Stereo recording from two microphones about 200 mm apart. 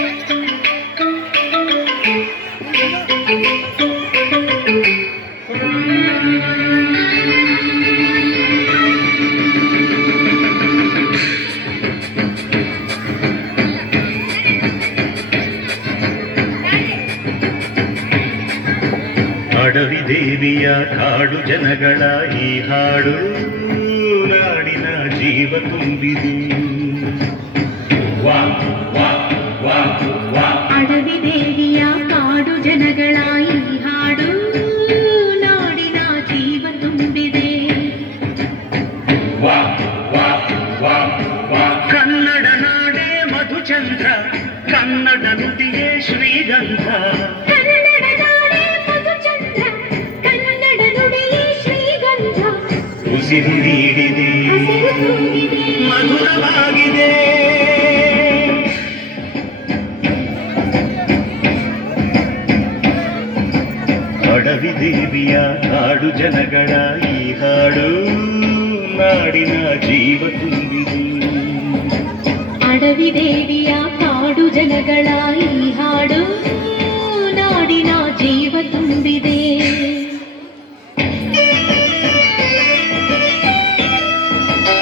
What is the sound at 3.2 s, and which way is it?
Music, 60° right (ahead or behind).